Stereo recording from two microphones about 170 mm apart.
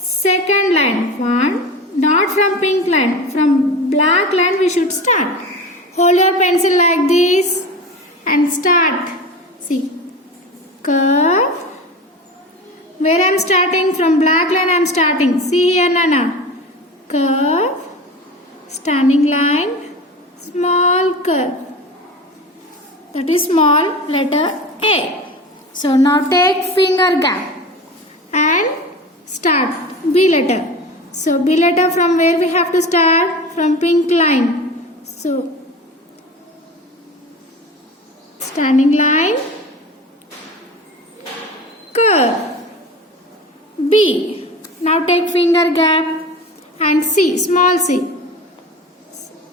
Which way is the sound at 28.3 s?
45° left (ahead or behind).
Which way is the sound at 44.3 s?
35° left (ahead or behind).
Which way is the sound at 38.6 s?
50° left (ahead or behind).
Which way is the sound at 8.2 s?
50° left (ahead or behind).